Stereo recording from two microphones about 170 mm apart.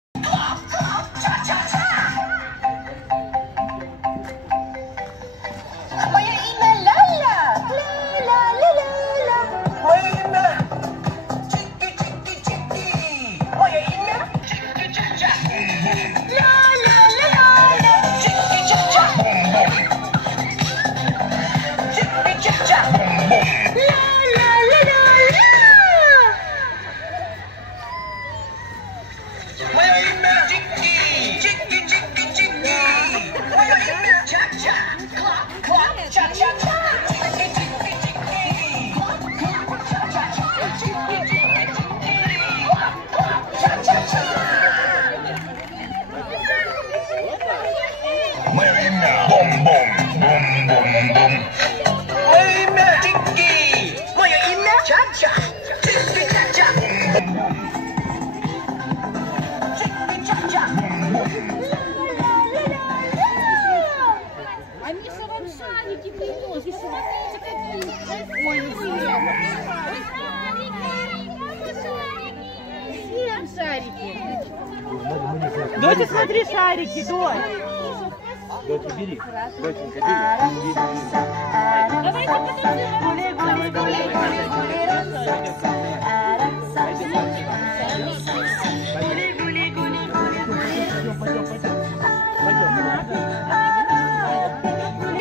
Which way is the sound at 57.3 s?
45° right (ahead or behind).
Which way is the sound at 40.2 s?
25° right (ahead or behind).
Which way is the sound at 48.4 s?
45° right (ahead or behind).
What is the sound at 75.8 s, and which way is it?
Speech, 40° left (ahead or behind).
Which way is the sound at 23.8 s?
80° right.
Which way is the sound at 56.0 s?
80° right.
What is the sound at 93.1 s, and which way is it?
Music, 25° right (ahead or behind).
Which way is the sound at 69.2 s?
55° right (ahead or behind).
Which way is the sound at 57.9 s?
30° right (ahead or behind).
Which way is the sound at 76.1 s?
15° left (ahead or behind).